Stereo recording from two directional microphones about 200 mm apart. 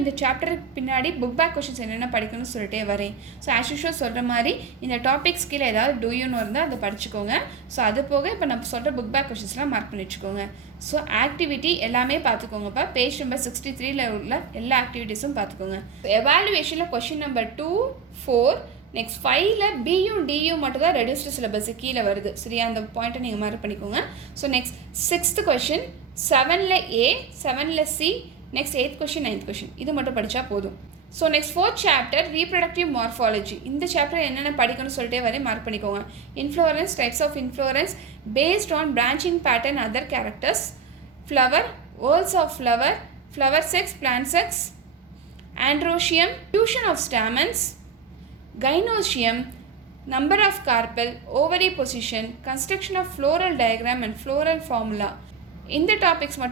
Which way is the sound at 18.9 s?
35° right (ahead or behind).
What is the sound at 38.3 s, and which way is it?
A woman's voice, 30° right (ahead or behind).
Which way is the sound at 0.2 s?
30° right (ahead or behind).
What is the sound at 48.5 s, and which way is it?
A woman's voice, 30° right (ahead or behind).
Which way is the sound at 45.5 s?
35° right (ahead or behind).